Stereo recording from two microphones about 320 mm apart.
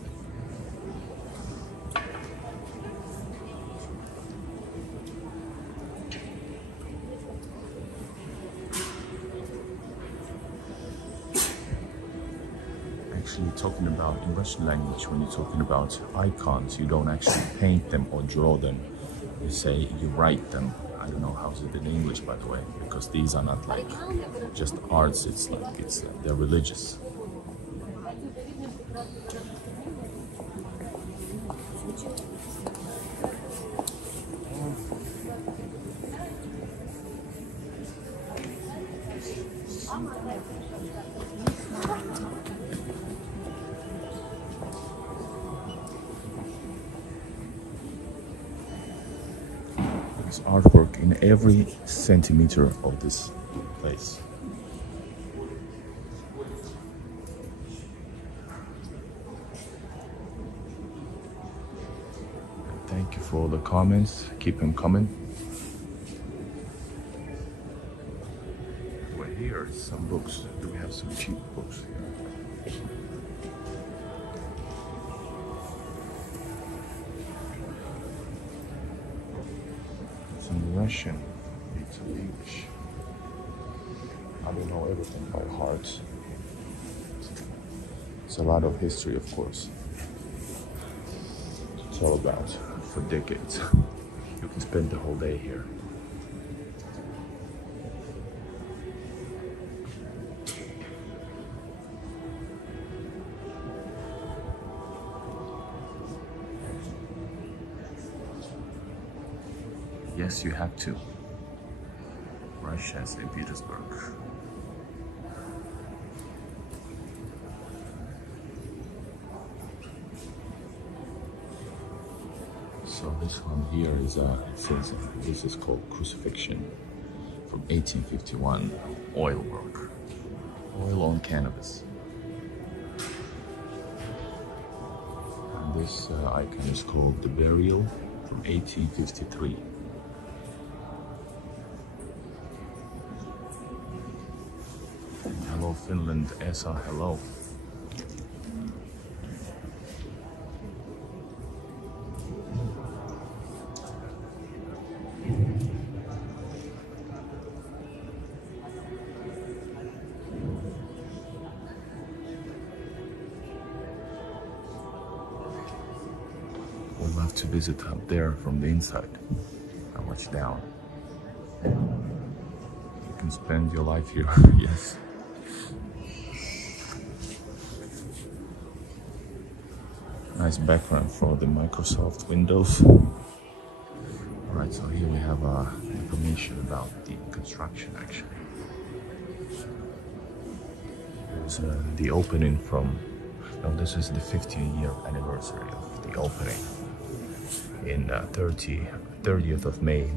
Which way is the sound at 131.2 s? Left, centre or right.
Centre.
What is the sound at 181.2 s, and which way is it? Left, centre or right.
Speech, left.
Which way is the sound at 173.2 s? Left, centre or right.
Centre.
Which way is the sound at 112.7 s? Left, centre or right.
Centre.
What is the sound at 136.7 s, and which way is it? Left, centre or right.
Speech, left.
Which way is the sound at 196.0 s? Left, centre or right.
Centre.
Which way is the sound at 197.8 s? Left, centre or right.
Centre.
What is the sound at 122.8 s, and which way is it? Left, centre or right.
Music, centre.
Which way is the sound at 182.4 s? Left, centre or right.
Centre.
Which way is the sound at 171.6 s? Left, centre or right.
Right.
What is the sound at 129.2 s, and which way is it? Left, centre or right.
Speech, centre.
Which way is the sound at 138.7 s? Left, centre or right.
Centre.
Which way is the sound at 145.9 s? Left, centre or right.
Centre.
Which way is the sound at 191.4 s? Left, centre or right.
Centre.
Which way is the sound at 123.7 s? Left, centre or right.
Centre.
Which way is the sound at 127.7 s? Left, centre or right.
Centre.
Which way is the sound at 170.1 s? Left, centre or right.
Centre.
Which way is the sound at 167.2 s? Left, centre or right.
Centre.